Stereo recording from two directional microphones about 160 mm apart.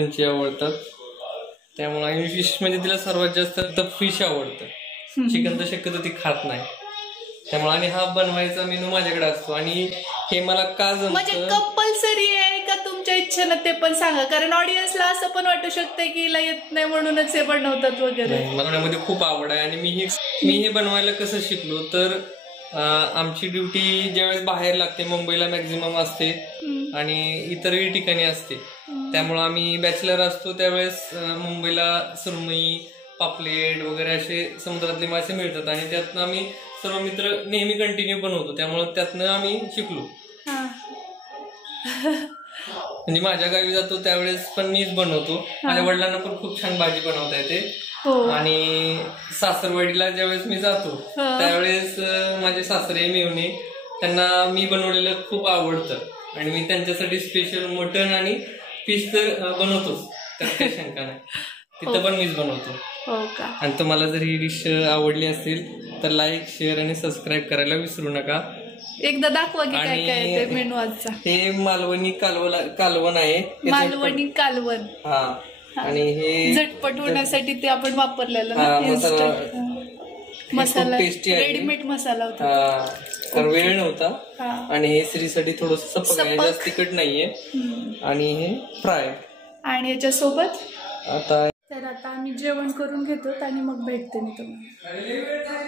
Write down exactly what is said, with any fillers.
आवडतात, त्यामुळे आणि फिश म्हणजे तिला सर्वात जास्त तर फिश आवडतं. चिकन तर शक्यतो ती खात नाही, त्यामुळे आणि हा बनवायचा मेनू माझ्याकडे असतो. आणि हे मला का जमतं म्हणजे कंपल्सरी आहे का तुमच्या इच्छेनं ते पण सांगा, कारण ऑडियन्सला असं पण वाटू शकतं की हिला येत नाही म्हणूनच हे बनवतात वगैरे. मला मध्ये खूप आवड आहे आणि मी हे मी हे बनवायला कसं शिकलो तर आमची ड्युटी ज्यावेळेस बाहेर लागते, मुंबईला मॅक्झिमम असते आणि इतरही ठिकाणी असते, त्यामुळे आम्ही बॅचलर असतो त्यावेळेस मुंबईला सुरमई, पापलेट वगैरे असे समुद्रातले मासे मिळतात आणि त्यातनं आम्ही सर्व मित्र नेहमी कंटिन्यू बनवतो, त्यामुळे त्यातनं आम्ही शिकलो. म्हणजे माझ्या गावी जातो त्यावेळेस पण मीच बनवतो. माझ्या वडिलांना पण खूप छान भाजी बनवता येते आणि सासरवाडीला ज्यावेळेस मी जातो त्यावेळेस माझे सासरे मेवणे त्यांना मी बनवलेलं खूप आवडतं आणि मी त्यांच्यासाठी स्पेशल मटण आणि फिश तर बनवतोच, त्यात काही शंका नाही. तिथं पण मीच बनवतो. आणि तुम्हाला जर ही डिश आवडली असेल तर लाईक, शेअर आणि सबस्क्राईब करायला विसरू नका. एकदा दाखवा की काय काय ते मेनू आजचा. हे मालवणी कालवण कालवण आहे, मालवणी कालवण. हा, आणि हे झटपट होण्यासाठी ते आपण वापरलेलं मसाला, रेडीमेड मसाला होता, तर वेळ नव्हता. आणि हे श्रीसाठी थोडस सपक आहे, जास्त तिखट नाहीये. आणि हे फ्राय आणि याच्यासोबत आता तर आता आम्ही जेवण करून घेतो आणि मग भेटते मी तुम्हाला.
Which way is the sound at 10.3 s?
5° left (ahead or behind).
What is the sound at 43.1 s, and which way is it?
A man's voice, 15° right (ahead or behind).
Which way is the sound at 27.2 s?
5° right (ahead or behind).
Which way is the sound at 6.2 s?
5° right (ahead or behind).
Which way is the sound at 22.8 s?
10° right (ahead or behind).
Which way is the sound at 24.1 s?
10° left (ahead or behind).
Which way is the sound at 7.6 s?
5° right (ahead or behind).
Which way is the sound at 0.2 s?
20° left (ahead or behind).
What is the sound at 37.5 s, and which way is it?
A man's voice, centre (ahead or behind).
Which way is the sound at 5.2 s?
5° left (ahead or behind).